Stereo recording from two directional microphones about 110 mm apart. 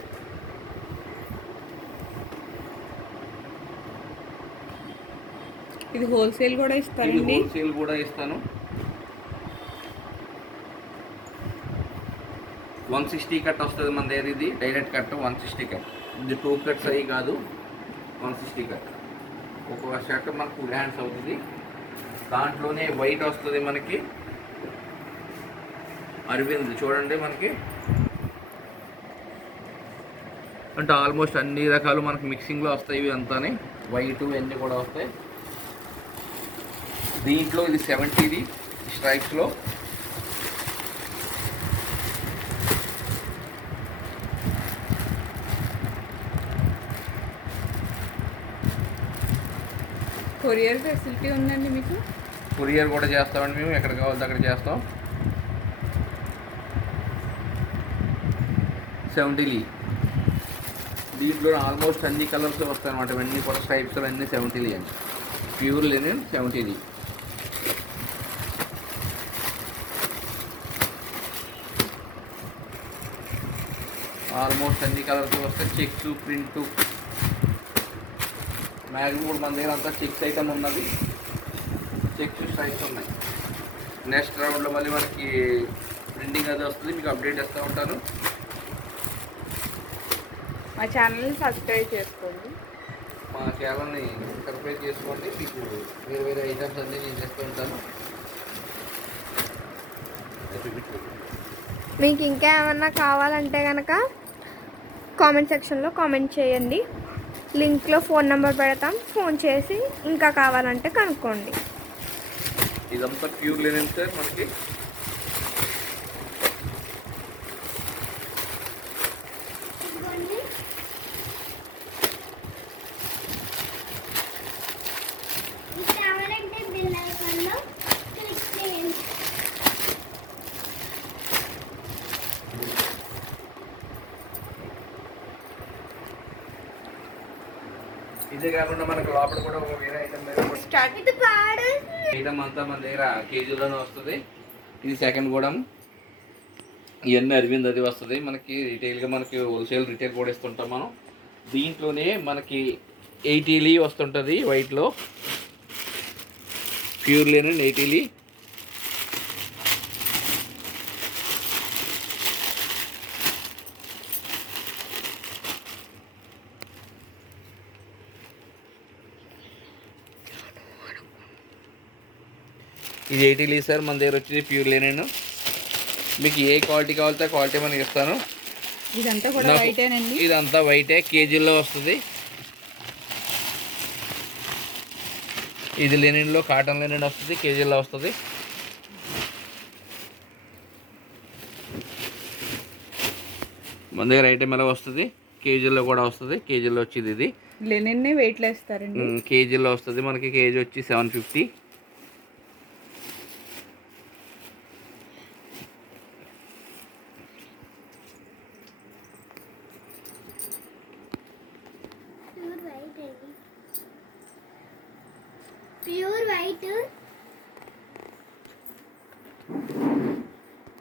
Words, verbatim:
ఇది హోల్సేల్ కూడా ఇస్తారండి? హోల్సేల్ కూడా ఇస్తాను. వన్ సిక్స్టీ కట్ వస్తుంది మన దగ్గర. ఇది direct cut one sixty cut. ఇది టూ కట్స్ అవి కాదు, వన్ సిక్స్టీ కట్. ఒక్కొక్క షర్ట్ మనకు ఫుల్ హ్యాండ్స్ అవుతుంది. దాంట్లోనే వైట్ వస్తుంది మనకి. అరవింద్ చూడండి మనకి, అంటే ఆల్మోస్ట్ అన్ని రకాలు మనకు మిక్సింగ్లో వస్తాయి. ఇవి అంతానే వైట్ ఇవన్నీ కూడా వస్తాయి. దీంట్లో ఇది సెవెంటీది స్ట్రైప్స్లో. కొరియర్ ఫెసిలిటీ ఉందండి మీకు? కొరియర్ కూడా చేస్తామండి మేము, ఎక్కడ కావాలంటే అక్కడ చేస్తాం. సెవెంటీలీ దీంట్లో ఆల్మోస్ట్ అన్ని కలర్స్ వస్తాయి అన్నమాట. ఇవన్నీ కూడా స్ట్రైప్స్ అన్నీ సెవెంటీలీ అండి. Pure linen సెవెంటీలీ. ఆల్మోస్ట్ అన్ని కలర్స్ వస్తాయి. చెక్స్, ప్రింటు, మ్యాక్సిమం మన దగ్గర అంతా చెక్స్ ఐటమ్ ఉన్నది. చెక్స్ స్ట్రైప్స్ ఉన్నాయి. నెక్స్ట్ రౌండ్లో మళ్ళీ మనకి ప్రింటింగ్ అది వస్తుంది, మీకు అప్డేట్ ఇస్తూ ఉంటాను. మా ఛానల్ని సబ్స్క్రైబ్ చేసుకోండి. మా ఛానల్ని సబ్స్క్రైబ్ చేసుకోండి. మీకు వేరే వేరే ఐటమ్స్ అన్నీ నేను చేస్తూ ఉంటాను. మీకు ఇంకా ఏమన్నా కావాలంటే కనుక కామెంట్ సెక్షన్లో కామెంట్ చేయండి. లింక్లో ఫోన్ నెంబర్ పెడతాం, ఫోన్ చేసి ఇంకా కావాలంటే కనుక్కోండి. ఇదంతా ప్యూర్ లెనిన్ సార్ మనకి. ఇదే కాకుండా మనకు లోపల కూడా వేరే ఐటమ్ ఐటమ్ అంతా మన దగ్గర కేజీలోనే వస్తుంది. ఇది సెకండ్ కూడా ఇవన్నీ అరవింద్ అది వస్తుంది మనకి. రిటైల్గా మనకి హోల్సేల్ రిటైల్ కూడా ఇస్తుంటాం మనం. దీంట్లోనే మనకి ఎయిటీలీ వస్తుంటుంది వైట్లో. Pure linen ఎయిటీలీ. ఇది ఎయిటీలీ సార్ మన దగ్గర వచ్చేది ప్యూర్ లెనిన్. మీకు ఏ క్వాలిటీ కావాలితే క్వాలిటీ మనకి ఇస్తాను. ఇదంతా కూడా వైటేనండి? ఇదంతా వైటే, కేజీల్లో వస్తుంది. ఇది లెనిన్లో కాటన్ లెనిన్ వస్తుంది, కేజీల్లో వస్తుంది. మన దగ్గర ఐటమ్ ఎలా వస్తుంది, కేజీల్లో కూడా వస్తుంది. కేజీల్లో వచ్చేది ఇది లెనిన్ వెయిట్లో ఇస్తారండి. కేజీల్లో వస్తుంది మనకి. కేజీ వచ్చి సెవెన్ ఫిఫ్టీ. Pure white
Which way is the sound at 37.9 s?
5° left (ahead or behind).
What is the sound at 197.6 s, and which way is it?
Speech, 55° right (ahead or behind).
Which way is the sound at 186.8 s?
80° left.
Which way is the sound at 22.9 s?
Centre (ahead or behind).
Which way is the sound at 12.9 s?
10° left (ahead or behind).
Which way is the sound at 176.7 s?
35° left (ahead or behind).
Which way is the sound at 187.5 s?
65° left (ahead or behind).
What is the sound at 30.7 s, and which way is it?
A man's voice, 10° left (ahead or behind).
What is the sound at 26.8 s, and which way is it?
Speech, 20° left (ahead or behind).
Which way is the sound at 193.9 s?
50° left (ahead or behind).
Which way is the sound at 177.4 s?
20° left (ahead or behind).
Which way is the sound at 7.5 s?
10° left (ahead or behind).